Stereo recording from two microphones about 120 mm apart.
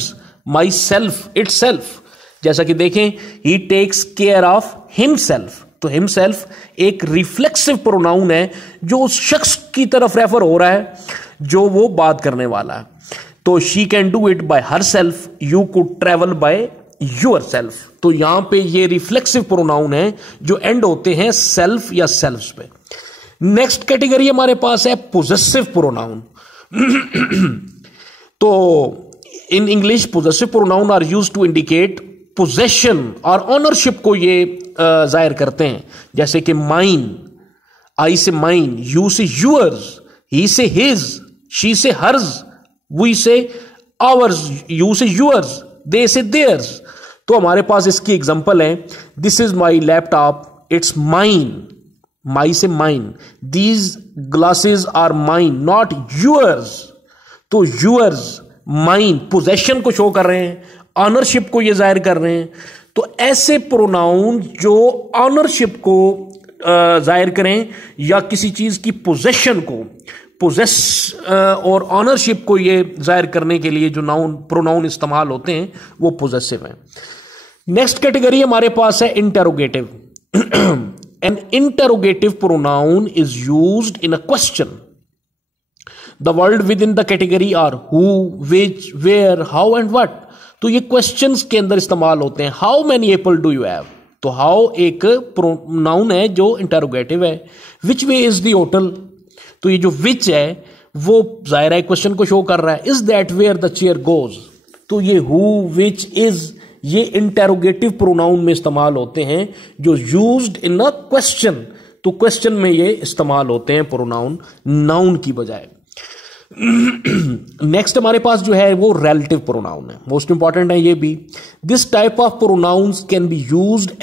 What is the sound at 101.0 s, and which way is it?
A man's voice, 10° left (ahead or behind).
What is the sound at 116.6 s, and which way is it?
Throat clearing, 15° left (ahead or behind).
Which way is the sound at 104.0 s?
15° left (ahead or behind).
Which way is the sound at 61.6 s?
5° left (ahead or behind).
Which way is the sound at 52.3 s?
20° left (ahead or behind).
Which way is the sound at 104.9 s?
30° left (ahead or behind).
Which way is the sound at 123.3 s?
40° left (ahead or behind).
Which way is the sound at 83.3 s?
30° left (ahead or behind).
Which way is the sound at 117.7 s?
25° left (ahead or behind).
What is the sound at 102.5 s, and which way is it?
A man's voice, 10° left (ahead or behind).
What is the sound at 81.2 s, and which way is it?
A man's voice, 10° left (ahead or behind).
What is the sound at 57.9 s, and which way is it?
A man's voice, 20° left (ahead or behind).